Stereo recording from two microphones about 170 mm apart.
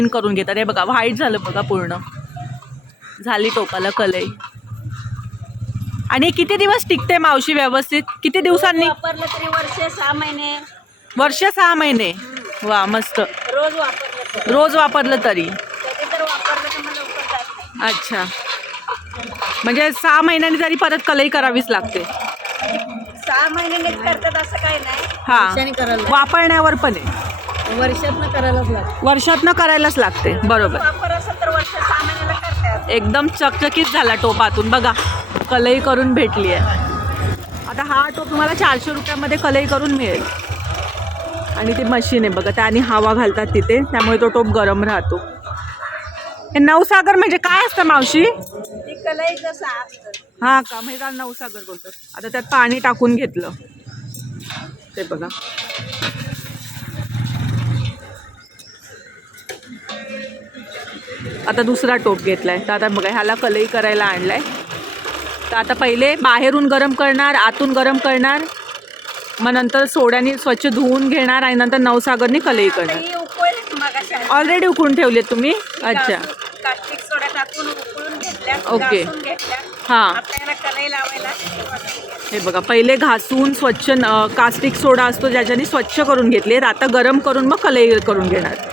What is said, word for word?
करून घेतात. हे बघा व्हाईट झालं बघा, पूर्ण झाली टोपाला कलई. आणि किती दिवस टिकते मावशी व्यवस्थित? किती दिवसांनी वापरलं तरी वर्ष सहा महिने. वर्ष सहा महिने वा मस्त. रोज वापरलं रोज वापरलं तरी. अच्छा, म्हणजे सहा महिन्यांनी जरी परत कलई करावीच लागते. सहा महिन्याने करतात असं काही नाही. हा, वापरण्यावर पण आहे. वर्षातनं करायलाच लागते. वर्षातनं करायलाच लागते. बरोबर. वापर असेल तर वर्ष सहा महिन्याला करतात. एकदम चकचकीत झाला टोप आतून बघा, कलई करून भेटली आहे. आता हा टोप तुम्हाला चारशे रुपयामध्ये कलई करून मिळेल. आणि ती मशीन आहे बघा, त्याने हवा घालतात तिथे, त्यामुळे तो टोप गरम राहतो. हे नवसागर म्हणजे काय असतं मावशी? कलई जसं असतं. हा का, म्हणजे त्याला नवसागर बोलतात. आता त्यात पाणी टाकून घेतलं ते बघा. आता दुसरा टोप घेतलाय. तर आता बघा ह्याला कलई करायला आणलाय. तर आता पहिले बाहेरून गरम करणार, आतून गरम करणार, मग नंतर सोड्याने स्वच्छ धुवून घेणार आणि नंतर नवसागरने कलई करणार. ऑलरेडी उकळून ठेवलेत तुम्ही? अच्छा. सोडा टाकून उकळून घेतल्या. ओके. हां. कलई लावायला हे बघा, पहिले घासून स्वच्छ कास्टिक सोडा असतो ज्याच्याने स्वच्छ करून घेतलेत. आता गरम करून मग कलई करून घेणार.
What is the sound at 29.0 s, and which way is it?
Speech, 40° right (ahead or behind).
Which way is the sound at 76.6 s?
10° left (ahead or behind).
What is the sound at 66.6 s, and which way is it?
Speech, 5° right (ahead or behind).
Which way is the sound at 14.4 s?
Centre (ahead or behind).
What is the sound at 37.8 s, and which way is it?
Speech, 5° left (ahead or behind).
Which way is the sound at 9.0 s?
20° right (ahead or behind).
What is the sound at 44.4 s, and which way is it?
Speech, 5° right (ahead or behind).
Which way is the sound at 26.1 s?
15° right (ahead or behind).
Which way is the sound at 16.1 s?
20° right (ahead or behind).